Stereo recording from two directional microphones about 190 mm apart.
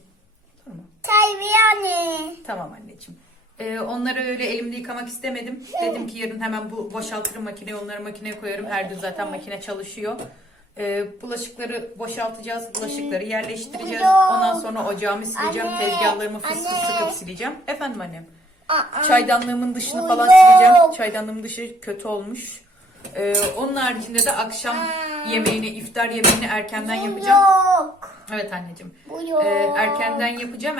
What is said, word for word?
Tamam. Tabii anne. Tamam anneciğim. Ee, onları öyle elimde yıkamak istemedim. Dedim ki yarın hemen bu boşaltırım makineye, onları makineye koyarım. Her gün zaten makine çalışıyor. Ee, bulaşıkları boşaltacağız. Bulaşıkları yerleştireceğiz. Ondan sonra ocağımı sileceğim. Anne, tezgahlarımı fıs fıs sıkıp sileceğim. Efendim annem. Aa, çaydanlığımın dışını falan sileceğim. Çaydanlığımın dışı kötü olmuş. Ee, onun haricinde de akşam yemeğini, iftar yemeğini erkenden yapacağım. Evet anneciğim. Ee, erkenden yapacağım.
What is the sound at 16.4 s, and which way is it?
Speech, 25° right (ahead or behind).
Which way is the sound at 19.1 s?
10° left (ahead or behind).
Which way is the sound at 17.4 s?
Centre (ahead or behind).